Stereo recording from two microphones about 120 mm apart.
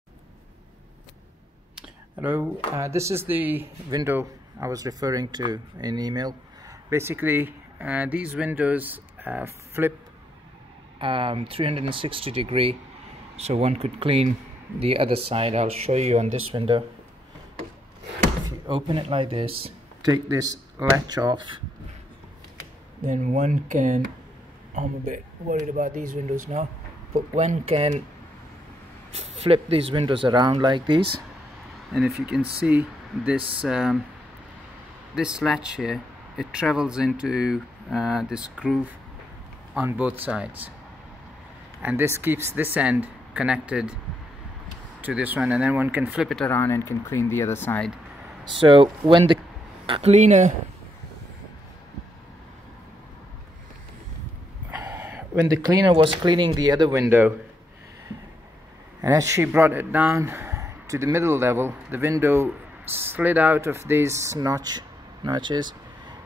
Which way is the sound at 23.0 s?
90° right.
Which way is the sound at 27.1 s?
70° right (ahead or behind).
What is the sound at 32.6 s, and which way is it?
Speech, 15° right (ahead or behind).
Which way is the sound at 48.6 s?
45° right (ahead or behind).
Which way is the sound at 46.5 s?
20° left (ahead or behind).